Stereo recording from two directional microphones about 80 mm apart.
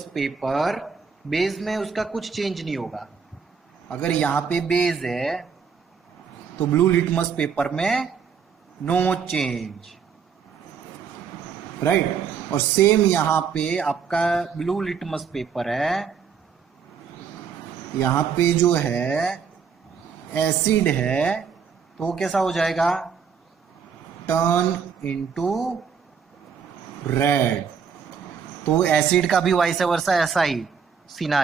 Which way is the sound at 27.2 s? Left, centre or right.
Left.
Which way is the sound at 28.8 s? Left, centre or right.
Centre.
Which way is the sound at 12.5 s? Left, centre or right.
Left.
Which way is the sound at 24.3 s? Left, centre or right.
Left.